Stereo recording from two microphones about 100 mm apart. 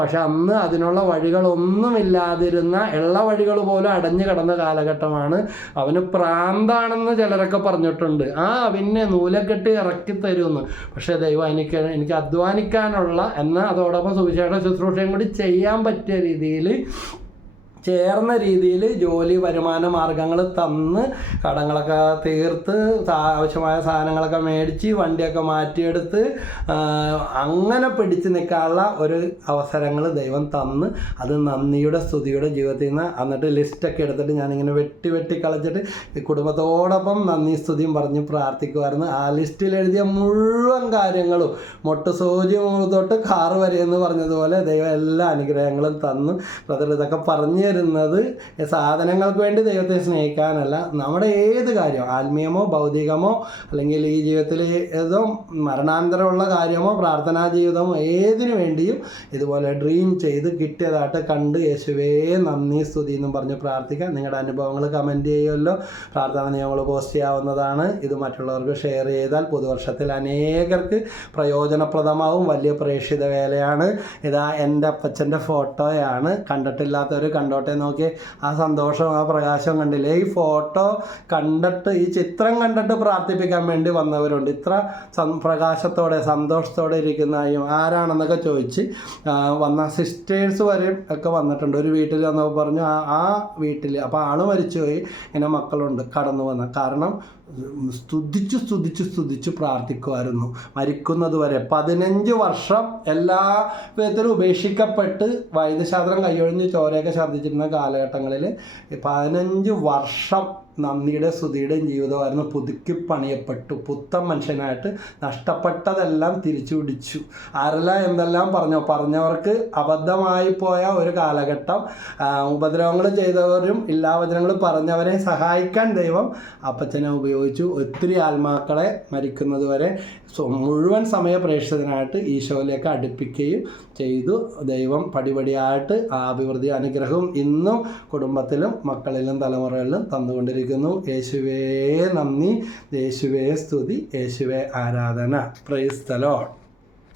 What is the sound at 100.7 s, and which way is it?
A man's voice, 25° right (ahead or behind).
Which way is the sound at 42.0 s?
35° right (ahead or behind).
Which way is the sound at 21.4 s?
15° right (ahead or behind).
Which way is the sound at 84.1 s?
35° right (ahead or behind).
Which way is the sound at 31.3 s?
20° right (ahead or behind).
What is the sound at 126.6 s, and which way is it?
Speech, 40° right (ahead or behind).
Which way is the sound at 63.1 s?
35° right (ahead or behind).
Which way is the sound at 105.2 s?
45° right (ahead or behind).